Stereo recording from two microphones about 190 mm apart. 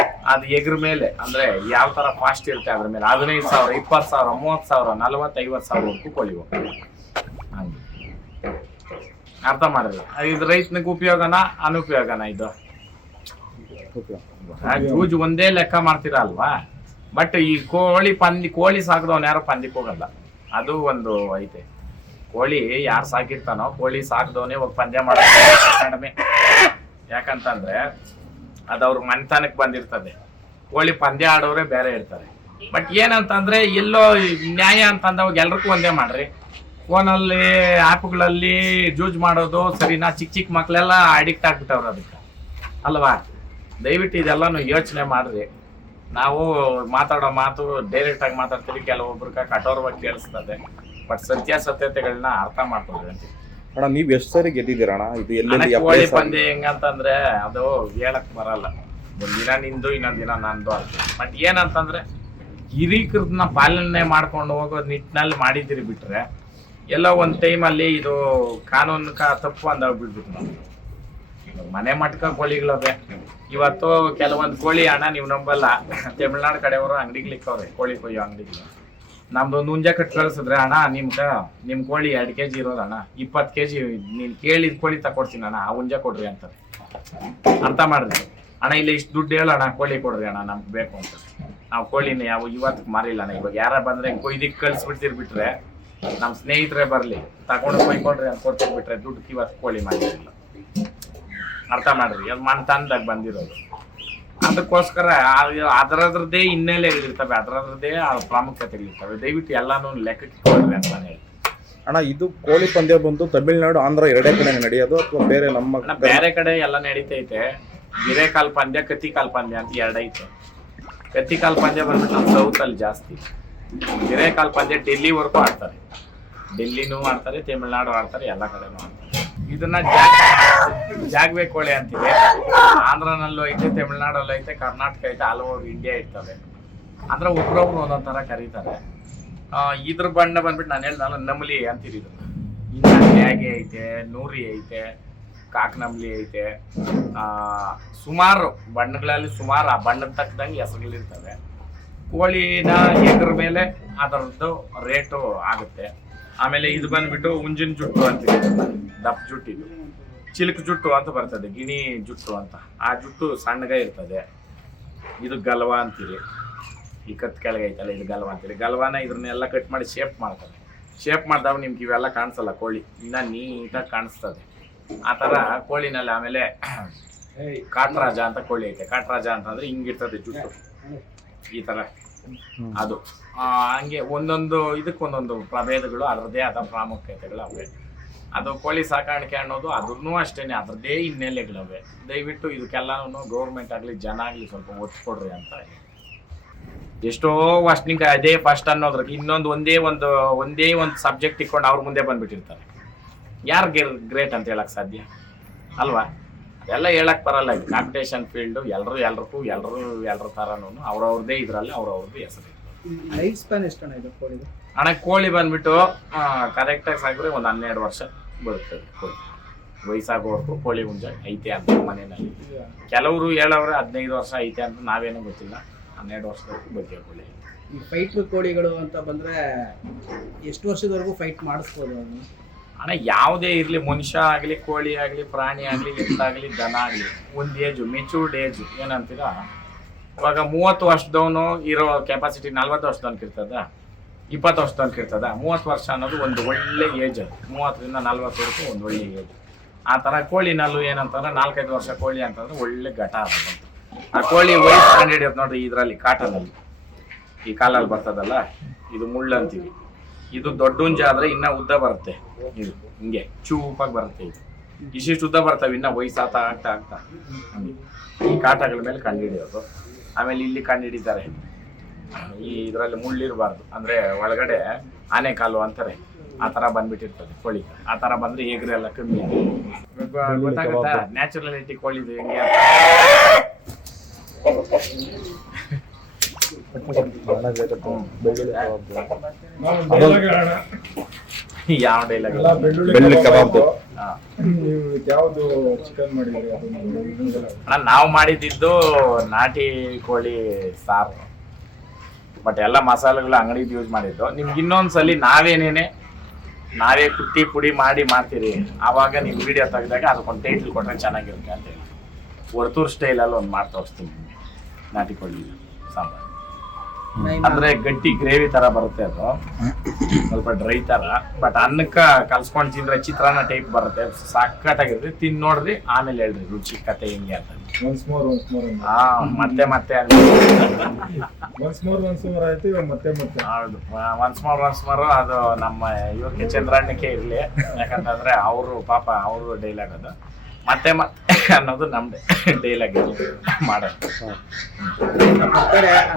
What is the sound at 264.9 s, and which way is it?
Speech, centre (ahead or behind).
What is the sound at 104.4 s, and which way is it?
A man's voice, centre (ahead or behind).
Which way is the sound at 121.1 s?
5° left (ahead or behind).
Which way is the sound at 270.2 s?
Centre (ahead or behind).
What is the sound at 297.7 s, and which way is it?
A man's voice, centre (ahead or behind).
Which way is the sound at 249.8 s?
5° left (ahead or behind).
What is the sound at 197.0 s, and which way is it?
Speech, centre (ahead or behind).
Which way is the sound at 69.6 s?
Centre (ahead or behind).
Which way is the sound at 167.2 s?
Centre (ahead or behind).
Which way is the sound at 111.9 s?
10° right (ahead or behind).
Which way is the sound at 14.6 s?
Centre (ahead or behind).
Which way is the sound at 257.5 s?
Centre (ahead or behind).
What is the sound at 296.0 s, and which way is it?
Speech, 75° right (ahead or behind).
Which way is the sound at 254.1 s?
Centre (ahead or behind).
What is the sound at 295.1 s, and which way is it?
Speech, 20° right (ahead or behind).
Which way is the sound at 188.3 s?
Centre (ahead or behind).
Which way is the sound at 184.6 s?
Centre (ahead or behind).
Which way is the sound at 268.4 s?
Centre (ahead or behind).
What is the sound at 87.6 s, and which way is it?
Speech, 5° left (ahead or behind).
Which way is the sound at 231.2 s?
60° right (ahead or behind).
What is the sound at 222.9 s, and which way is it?
A man's voice, centre (ahead or behind).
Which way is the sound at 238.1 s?
Centre (ahead or behind).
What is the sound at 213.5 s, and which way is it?
Speech, 65° right (ahead or behind).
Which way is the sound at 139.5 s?
Centre (ahead or behind).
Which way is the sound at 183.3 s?
5° left (ahead or behind).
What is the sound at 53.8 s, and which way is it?
Speech, 10° right (ahead or behind).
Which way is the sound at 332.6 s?
70° right (ahead or behind).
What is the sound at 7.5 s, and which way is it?
Music, centre (ahead or behind).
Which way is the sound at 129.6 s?
5° right (ahead or behind).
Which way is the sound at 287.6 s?
10° right (ahead or behind).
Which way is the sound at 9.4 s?
Centre (ahead or behind).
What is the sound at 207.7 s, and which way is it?
A man's voice, centre (ahead or behind).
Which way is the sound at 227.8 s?
65° right (ahead or behind).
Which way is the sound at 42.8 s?
5° left (ahead or behind).